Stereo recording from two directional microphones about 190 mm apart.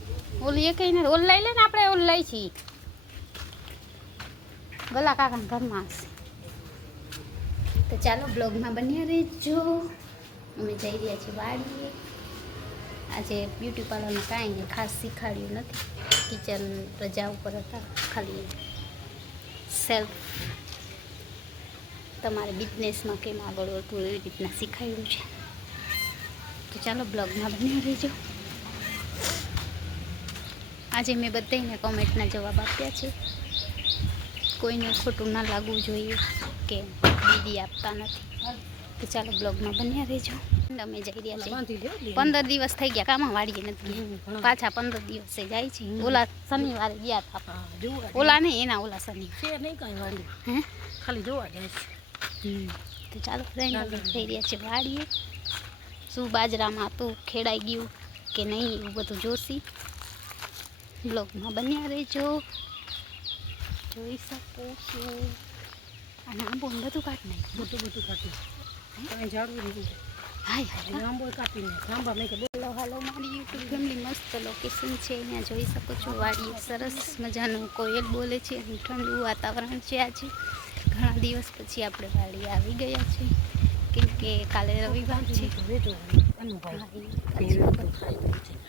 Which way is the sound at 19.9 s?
Centre (ahead or behind).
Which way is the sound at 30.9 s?
5° left (ahead or behind).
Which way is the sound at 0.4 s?
Centre (ahead or behind).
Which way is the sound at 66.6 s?
25° left (ahead or behind).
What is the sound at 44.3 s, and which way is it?
Speech, centre (ahead or behind).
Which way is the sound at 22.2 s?
15° left (ahead or behind).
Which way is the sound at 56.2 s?
5° right (ahead or behind).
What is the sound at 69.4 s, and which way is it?
Speech, 45° left (ahead or behind).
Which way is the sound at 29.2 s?
Centre (ahead or behind).